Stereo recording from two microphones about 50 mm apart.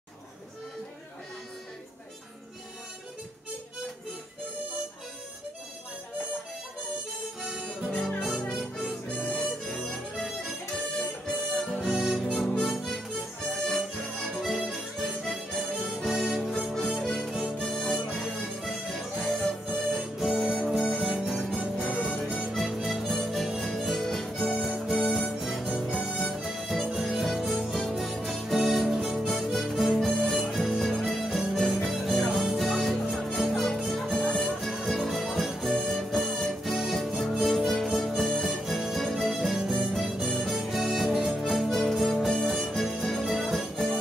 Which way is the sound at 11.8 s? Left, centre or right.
Centre.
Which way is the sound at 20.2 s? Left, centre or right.
Centre.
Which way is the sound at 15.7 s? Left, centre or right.
Centre.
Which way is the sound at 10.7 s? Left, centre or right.
Left.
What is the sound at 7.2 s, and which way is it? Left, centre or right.
Music, centre.